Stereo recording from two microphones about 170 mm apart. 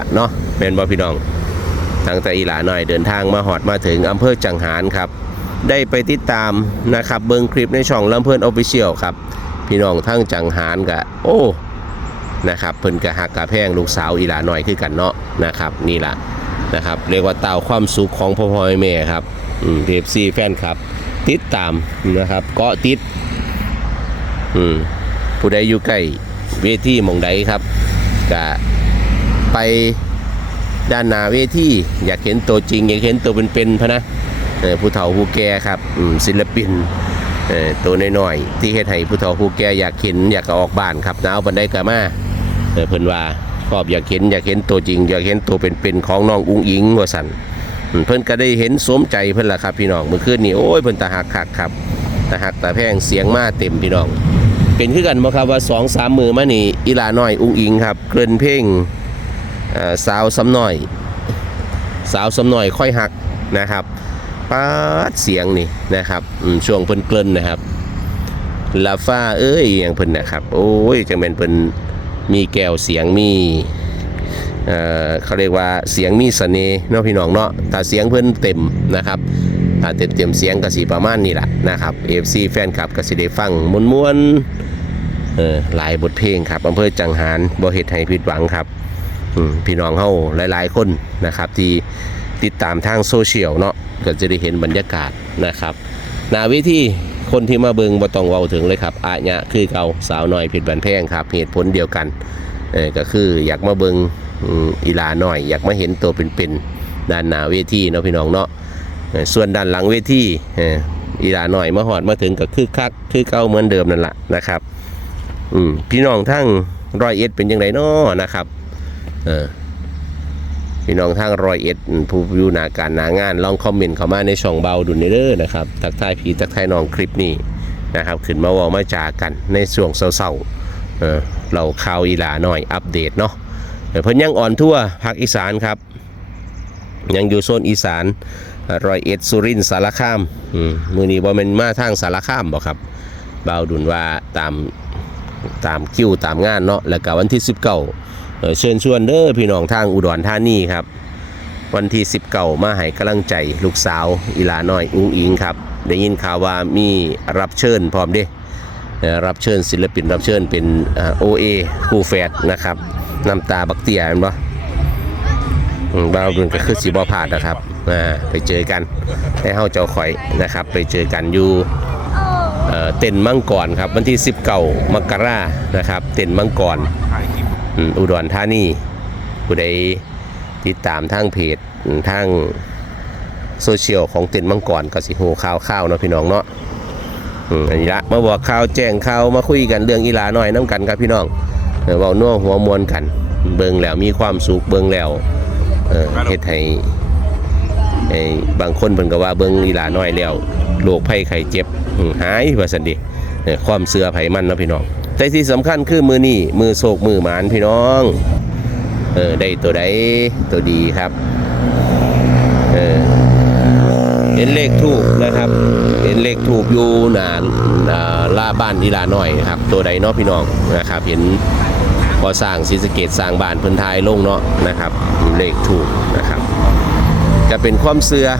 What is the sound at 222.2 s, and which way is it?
Speech, 35° right (ahead or behind).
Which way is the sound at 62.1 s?
35° right (ahead or behind).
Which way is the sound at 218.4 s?
35° right (ahead or behind).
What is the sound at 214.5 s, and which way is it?
Speech, 5° right (ahead or behind).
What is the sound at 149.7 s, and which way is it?
Speech, 20° right (ahead or behind).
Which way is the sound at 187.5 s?
15° right (ahead or behind).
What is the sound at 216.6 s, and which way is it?
Speech, 30° right (ahead or behind).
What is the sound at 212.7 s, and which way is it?
Vehicle, 15° right (ahead or behind).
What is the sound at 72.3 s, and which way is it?
Speech, 35° right (ahead or behind).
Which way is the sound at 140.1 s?
80° left.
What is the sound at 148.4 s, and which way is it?
Speech, 40° right (ahead or behind).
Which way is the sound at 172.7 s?
10° right (ahead or behind).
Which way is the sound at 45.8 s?
20° right (ahead or behind).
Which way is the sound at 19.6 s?
45° right (ahead or behind).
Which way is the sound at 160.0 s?
25° right (ahead or behind).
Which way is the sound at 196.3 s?
20° right (ahead or behind).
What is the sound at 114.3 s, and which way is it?
Speech, 20° right (ahead or behind).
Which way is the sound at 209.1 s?
10° right (ahead or behind).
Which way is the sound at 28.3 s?
30° right (ahead or behind).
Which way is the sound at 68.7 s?
30° right (ahead or behind).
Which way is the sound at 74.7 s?
20° right (ahead or behind).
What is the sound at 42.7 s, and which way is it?
Speech, 40° right (ahead or behind).